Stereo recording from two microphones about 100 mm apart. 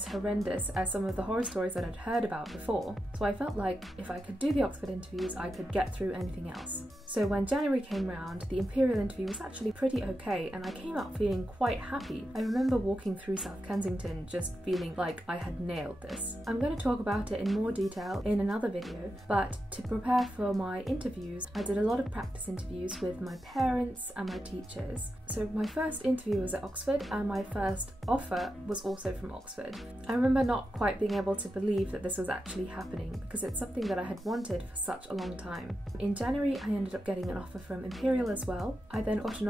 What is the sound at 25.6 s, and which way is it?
Speech, centre (ahead or behind).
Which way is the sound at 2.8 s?
Centre (ahead or behind).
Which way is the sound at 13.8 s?
Centre (ahead or behind).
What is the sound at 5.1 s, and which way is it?
A woman's voice, centre (ahead or behind).